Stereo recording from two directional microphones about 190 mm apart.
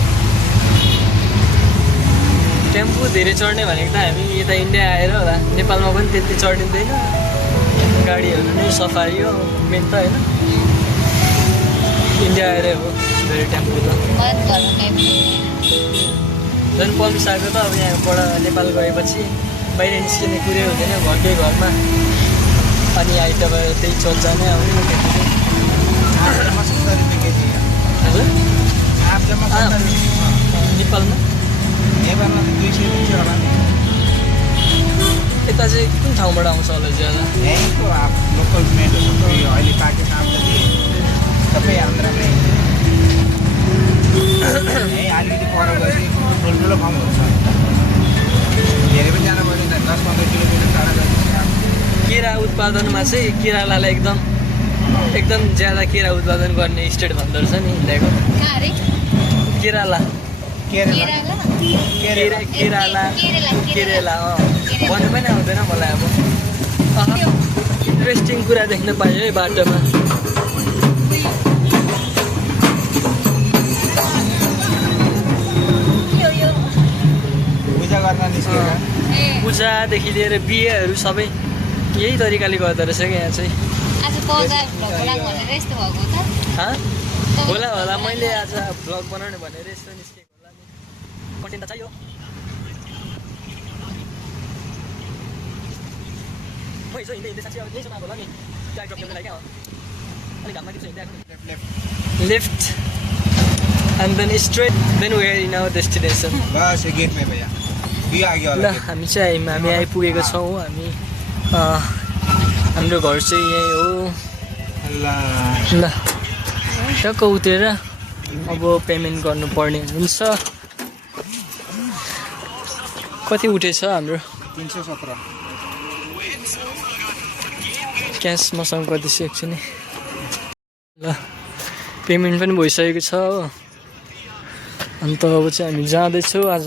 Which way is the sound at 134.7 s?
5° left (ahead or behind).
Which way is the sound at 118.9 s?
10° right (ahead or behind).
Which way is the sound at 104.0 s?
5° left (ahead or behind).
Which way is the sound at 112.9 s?
5° right (ahead or behind).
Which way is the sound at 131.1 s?
Centre (ahead or behind).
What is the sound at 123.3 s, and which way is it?
Speech, 5° right (ahead or behind).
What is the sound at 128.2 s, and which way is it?
Speech, 5° right (ahead or behind).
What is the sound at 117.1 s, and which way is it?
Speech, 15° right (ahead or behind).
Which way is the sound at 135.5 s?
5° right (ahead or behind).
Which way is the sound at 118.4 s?
5° left (ahead or behind).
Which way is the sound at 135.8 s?
15° right (ahead or behind).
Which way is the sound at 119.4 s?
Centre (ahead or behind).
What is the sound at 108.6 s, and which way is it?
Speech, 20° right (ahead or behind).